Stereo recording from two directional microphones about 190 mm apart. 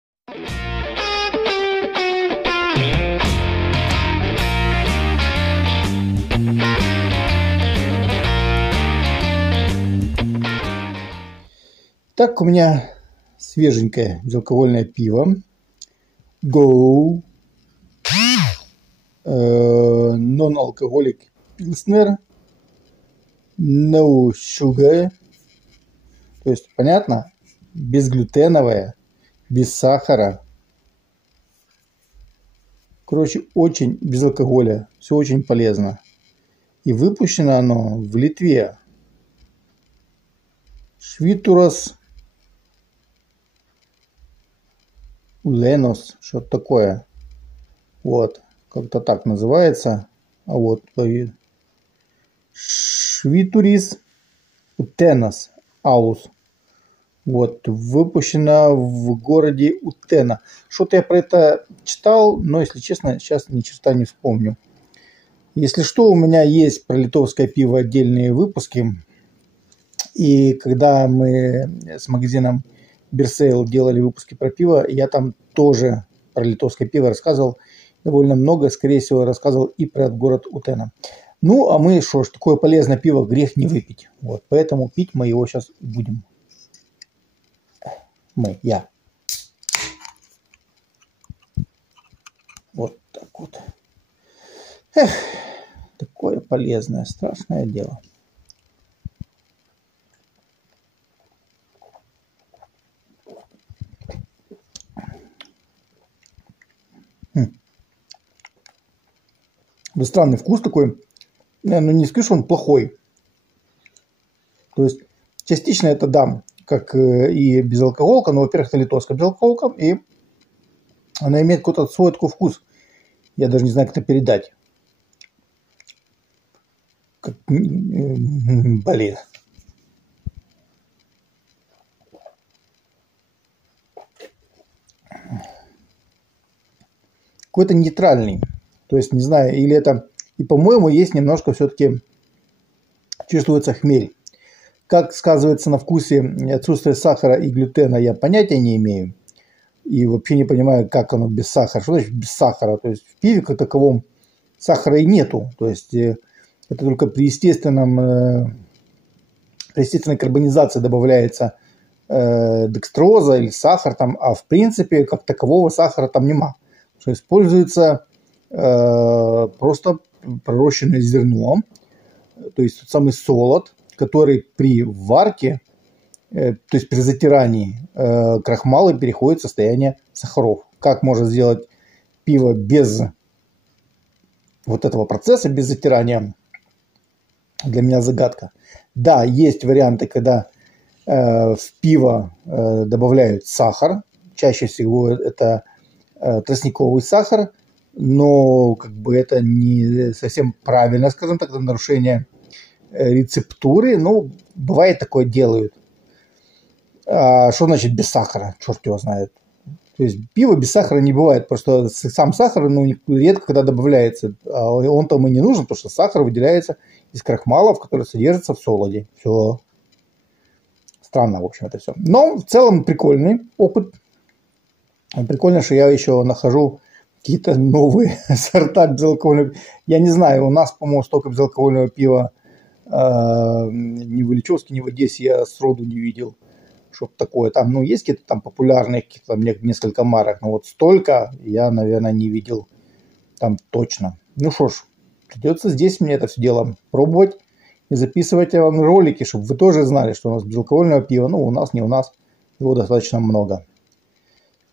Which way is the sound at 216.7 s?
35° right (ahead or behind).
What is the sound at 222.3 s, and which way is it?
Speech, 15° right (ahead or behind).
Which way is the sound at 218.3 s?
15° right (ahead or behind).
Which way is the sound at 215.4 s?
15° right (ahead or behind).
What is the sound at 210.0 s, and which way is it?
Speech, 15° right (ahead or behind).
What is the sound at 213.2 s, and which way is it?
Speech, 40° right (ahead or behind).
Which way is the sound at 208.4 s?
35° right (ahead or behind).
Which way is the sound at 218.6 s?
30° right (ahead or behind).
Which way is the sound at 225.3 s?
15° right (ahead or behind).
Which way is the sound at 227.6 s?
15° right (ahead or behind).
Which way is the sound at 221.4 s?
30° right (ahead or behind).